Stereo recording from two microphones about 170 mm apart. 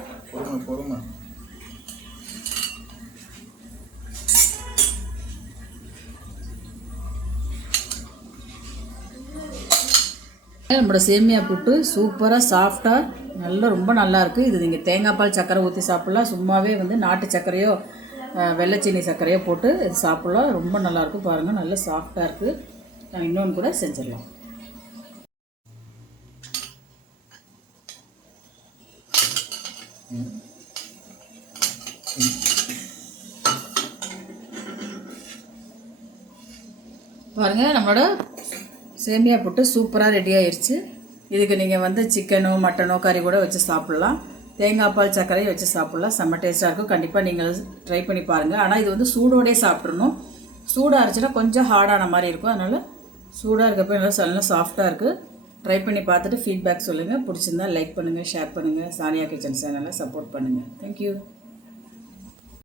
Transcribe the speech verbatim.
பொறுமை பொறுமை. நம்மளோட சேமியா புட்டு சூப்பராக சாஃப்டாக நல்லா ரொம்ப நல்லாயிருக்கு. இது நீங்கள் தேங்காய் பால் சர்க்கரை ஊற்றி சாப்பிட்லாம், சும்மாவே வந்து நாட்டு சர்க்கரையோ வெள்ளைச்சீனி சர்க்கரையோ போட்டு இது சாப்பிட்லாம். ரொம்ப நல்லாயிருக்கும் பாருங்கள், நல்லா சாஃப்டாக இருக்குது. நான் இன்னொன்று கூட செஞ்சிடலாம். பாருங்கள் நம்மளோட சேமியா புட்டு சூப்பராக ரெடி ஆயிடுச்சு. இதுக்கு நீங்கள் வந்து சிக்கனோ மட்டனோ கறி கூட வச்சு சாப்பிட்லாம், தேங்காய் பால் சர்க்கரையை வச்சு சாப்பிட்லாம். செம்ம டேஸ்ட்டாக இருக்கும். கண்டிப்பாக நீங்கள் ட்ரை பண்ணி பாருங்கள். ஆனால் இது வந்து சூடோடே சாப்பிட்றணும். சூடாக இருந்துச்சுன்னா கொஞ்சம் ஹார்டான மாதிரி இருக்கும். அதனால் சூடாக இருக்கப்போ நல்லா நல்லா சாஃப்டாக இருக்குது. ட்ரை பண்ணி பார்த்துட்டு ஃபீட்பேக் சொல்லுங்கள். பிடிச்சிருந்தா லைக் பண்ணுங்கள், ஷேர் பண்ணுங்கள். சானியா கிச்சன் சேனலை சப்போர்ட் பண்ணுங்கள். தேங்க்யூ.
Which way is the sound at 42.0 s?
25° right (ahead or behind).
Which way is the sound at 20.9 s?
30° right (ahead or behind).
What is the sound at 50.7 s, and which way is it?
Speech, 30° right (ahead or behind).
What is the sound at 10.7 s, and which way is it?
Speech, 20° right (ahead or behind).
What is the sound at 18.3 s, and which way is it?
Speech, 25° right (ahead or behind).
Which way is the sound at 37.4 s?
30° right (ahead or behind).